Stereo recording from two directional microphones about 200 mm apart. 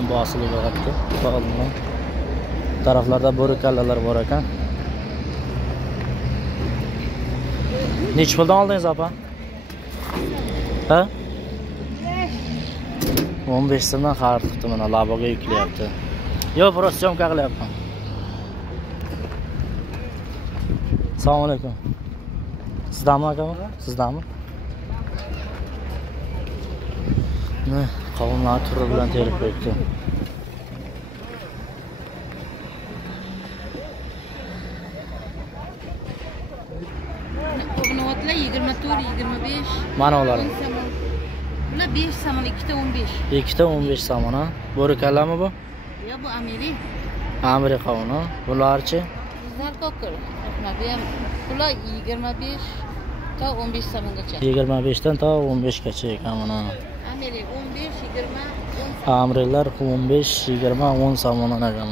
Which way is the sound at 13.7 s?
10° left (ahead or behind).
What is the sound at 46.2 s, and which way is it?
Speech, 70° left (ahead or behind).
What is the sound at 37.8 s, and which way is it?
Clink, 65° left (ahead or behind).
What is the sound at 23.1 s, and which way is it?
Speech, 25° left (ahead or behind).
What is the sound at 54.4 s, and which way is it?
Speech, 5° left (ahead or behind).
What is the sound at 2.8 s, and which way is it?
Speech, 15° left (ahead or behind).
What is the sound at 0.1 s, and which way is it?
Speech, 5° right (ahead or behind).